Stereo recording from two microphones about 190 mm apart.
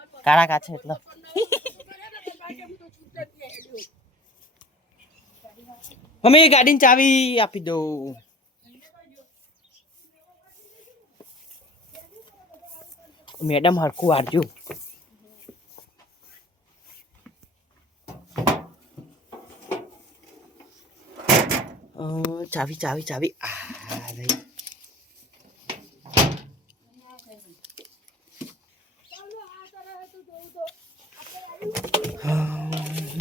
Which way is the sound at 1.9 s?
50° left (ahead or behind).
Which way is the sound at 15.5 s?
5° right (ahead or behind).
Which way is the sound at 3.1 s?
55° left (ahead or behind).